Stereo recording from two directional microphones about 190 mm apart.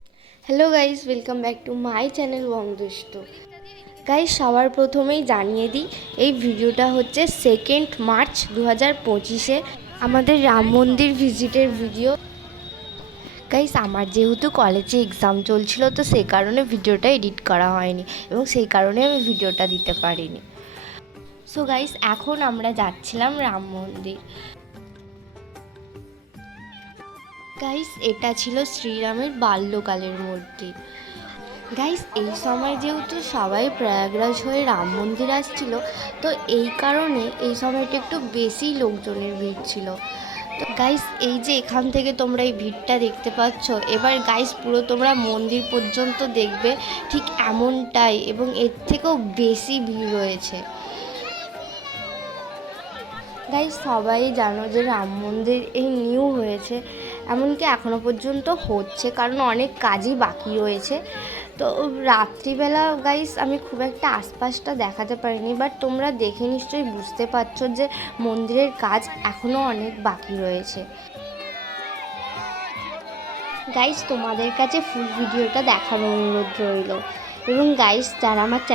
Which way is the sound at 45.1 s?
55° right (ahead or behind).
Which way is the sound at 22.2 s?
25° right (ahead or behind).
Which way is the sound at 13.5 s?
45° right (ahead or behind).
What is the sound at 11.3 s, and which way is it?
A woman's voice, 40° right (ahead or behind).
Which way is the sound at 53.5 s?
25° right (ahead or behind).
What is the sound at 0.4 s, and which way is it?
A woman's voice, 45° right (ahead or behind).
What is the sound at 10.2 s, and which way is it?
A woman's voice, 65° right (ahead or behind).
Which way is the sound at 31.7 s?
35° right (ahead or behind).